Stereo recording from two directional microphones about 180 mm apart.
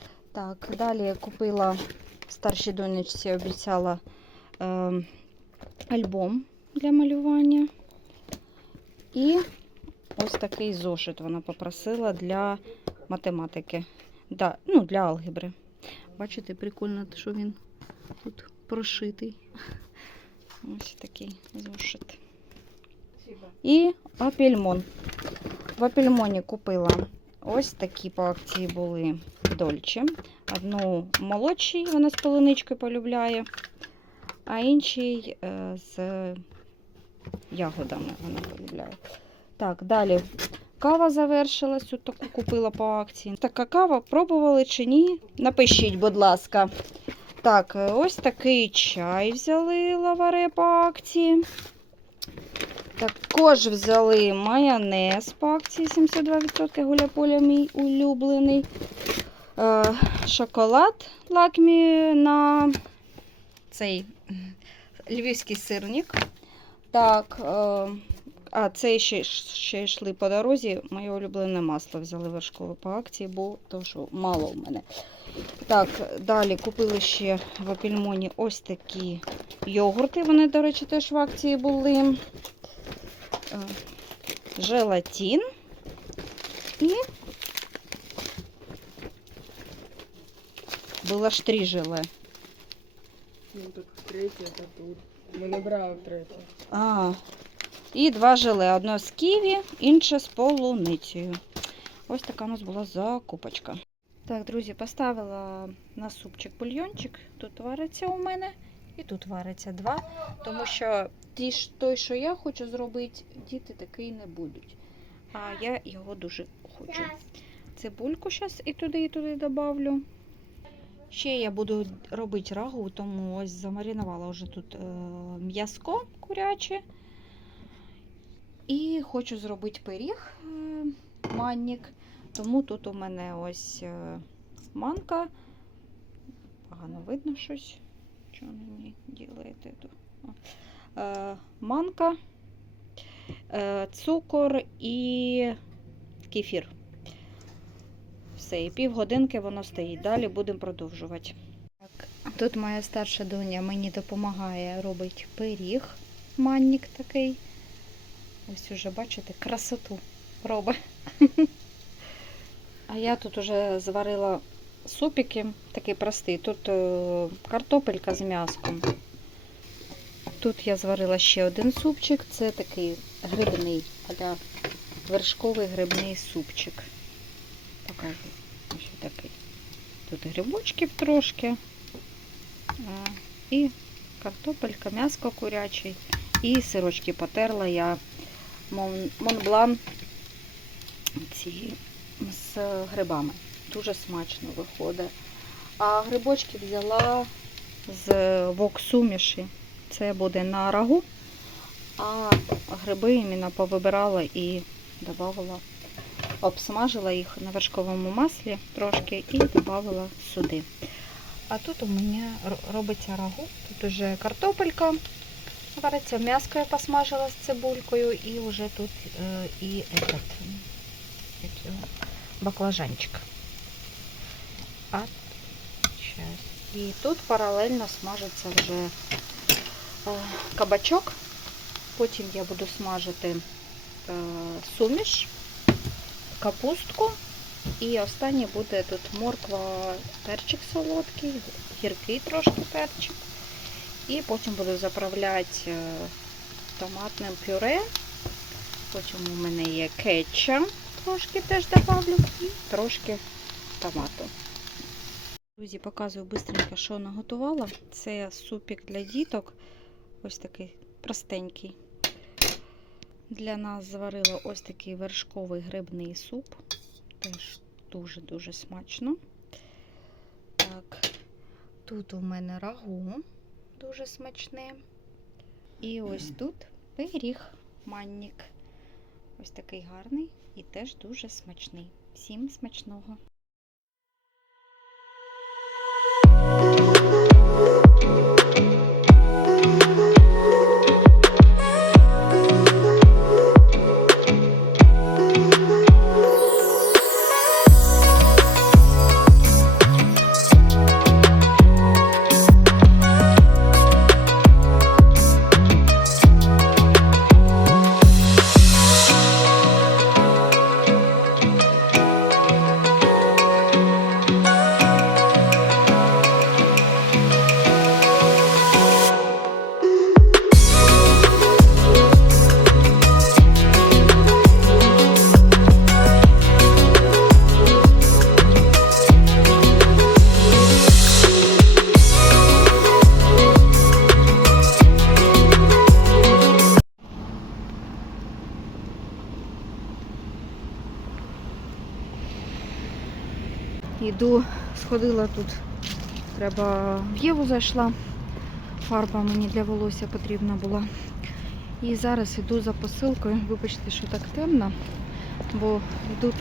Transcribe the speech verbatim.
Так, далі я купила старшій донечці, обіцяла е, альбом для малювання. І ось такий зошит вона попросила для математики, да, ну, для алгебри. Бачите, прикольно, що він тут прошитий. Ось такий зошит. І апельмон. В апельмоні купила ось такі по акції були дольче. Одну молодший, вона з полуничкою полюбляє, а інший е, з ягодами вона полюбляє. Так, далі кава завершилась, от таку купила по акції. Така кава, пробували чи ні? Напишіть, будь ласка. Так, ось такий чай взяли лаваре по акції. Також взяли майонез по акції сімдесят два відсотки, Гуляполя мій улюблений. Е, шоколад Лакмі на цей львівський сирник. Так, е, а це ще, ще йшли по дорозі. Моє улюблене масло взяли вершкове по акції, бо то, що мало в мене. Так, далі купили ще в апельмоні ось такі йогурти. Вони, до речі, теж в акції були. Желатин і було ж три желе. Ну, так третє, так тут. Ми не брали третє. А, і два желе. Одне з ківі, інше з полуницею. Ось така у нас була закупочка. Так, друзі, поставила на супчик бульйончик. Тут вариться у мене. І тут вариться два, тому що ті, той, що я хочу зробити, діти такий не будуть. А я його дуже хочу. Цибульку зараз і туди, і туди добавлю. Ще я буду робити рагу, тому ось замаринувала вже тут е, м'яско куряче. І хочу зробити пиріг, е, манник. Тому тут у мене ось е, манка. Погано видно щось. Что она мне делает эту? Э, манка, э, цукор і кефір. Все, і півгодинки воно стоїть. Далі будемо продовжувати. Так, тут моя старша доня мені допомагає робити пиріг. Манник такий. Ось уже, бачите, красоту робить. А я тут уже зварила супики, такий простий. Тут е, картопелька з м'яском. Тут я зварила ще один супчик. Це такий грибний, а вершковий грибний супчик. Покажу. Ось такий. Тут грибочків трошки. А, і Картопелька, м'яско курячий і сирочки потерла я. Монблан ці з грибами. Дуже смачно виходить. А грибочки взяла з вок-суміші. Це буде на рагу. А гриби іменно повибирала і додавала, обсмажила їх на вершковому маслі трошки і додавала сюди. А тут у мене робиться рагу. Тут вже картопелька вариться, м'яско я посмажила з цибулькою і вже тут е, і этот, баклажанчик. А, і тут паралельно смажиться вже е, кабачок. Потім я буду смажити е, суміш, капустку. І останнє буде тут морква, перчик солодкий, гіркий трошки перчик. І потім буду заправляти томатним пюре. Потім у мене є кетчуп, трошки теж добавлю, і трошки томату. Друзі, показую швидко, що наготувала. Це супик для діток. Ось такий простенький. Для нас зварила ось такий вершковий грибний суп. Теж дуже-дуже смачно. Так, тут у мене рагу дуже смачне. І ось тут пиріг маннік. Ось такий гарний і теж дуже смачний. Всім смачного! Іду, сходила тут, треба в Єву зайшла, фарба мені для волосся потрібна була. І зараз йду за посилкою, вибачте, що так темно, бо йду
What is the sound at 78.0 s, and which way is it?
Speech, centre (ahead or behind).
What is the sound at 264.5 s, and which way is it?
A woman's voice, 5° left (ahead or behind).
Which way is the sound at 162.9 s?
5° left (ahead or behind).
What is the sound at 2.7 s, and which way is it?
Speech, 15° left (ahead or behind).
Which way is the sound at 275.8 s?
5° right (ahead or behind).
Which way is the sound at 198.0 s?
10° left (ahead or behind).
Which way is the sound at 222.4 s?
Centre (ahead or behind).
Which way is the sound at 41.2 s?
5° left (ahead or behind).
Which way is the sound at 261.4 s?
5° left (ahead or behind).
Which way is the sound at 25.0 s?
65° left (ahead or behind).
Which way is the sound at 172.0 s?
30° left (ahead or behind).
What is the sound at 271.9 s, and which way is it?
A woman's voice, 5° left (ahead or behind).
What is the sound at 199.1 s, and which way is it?
Speech, 10° left (ahead or behind).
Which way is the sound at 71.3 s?
5° left (ahead or behind).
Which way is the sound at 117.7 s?
10° left (ahead or behind).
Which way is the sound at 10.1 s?
25° left (ahead or behind).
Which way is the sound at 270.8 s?
15° left (ahead or behind).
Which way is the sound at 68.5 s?
10° left (ahead or behind).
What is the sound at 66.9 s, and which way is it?
Speech, 25° left (ahead or behind).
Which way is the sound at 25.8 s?
20° left (ahead or behind).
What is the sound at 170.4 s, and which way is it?
Stir, 5° left (ahead or behind).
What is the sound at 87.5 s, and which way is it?
Crumpling, 70° left (ahead or behind).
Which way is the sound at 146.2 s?
Centre (ahead or behind).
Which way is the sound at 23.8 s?
30° left (ahead or behind).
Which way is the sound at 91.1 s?
Centre (ahead or behind).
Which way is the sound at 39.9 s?
30° left (ahead or behind).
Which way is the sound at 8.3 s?
35° left (ahead or behind).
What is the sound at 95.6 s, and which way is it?
Speech, 45° right (ahead or behind).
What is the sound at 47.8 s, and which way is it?
Speech, 5° left (ahead or behind).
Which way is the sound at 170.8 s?
Centre (ahead or behind).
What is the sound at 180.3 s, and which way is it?
Speech, centre (ahead or behind).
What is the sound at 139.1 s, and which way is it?
Speech, centre (ahead or behind).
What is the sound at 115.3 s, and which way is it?
A woman's voice, 5° left (ahead or behind).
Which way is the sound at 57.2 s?
25° left (ahead or behind).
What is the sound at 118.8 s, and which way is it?
Speech, 10° left (ahead or behind).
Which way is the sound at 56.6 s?
Centre (ahead or behind).